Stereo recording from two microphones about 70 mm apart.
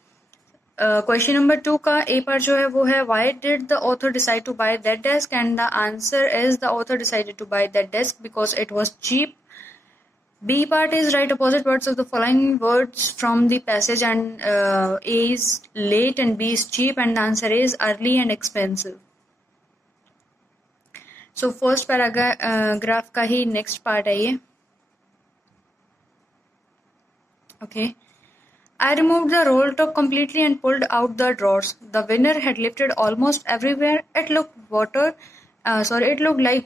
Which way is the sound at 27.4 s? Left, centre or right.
Left.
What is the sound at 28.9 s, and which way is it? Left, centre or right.
A woman's voice, left.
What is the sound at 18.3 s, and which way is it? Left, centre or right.
Speech, left.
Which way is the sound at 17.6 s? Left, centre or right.
Left.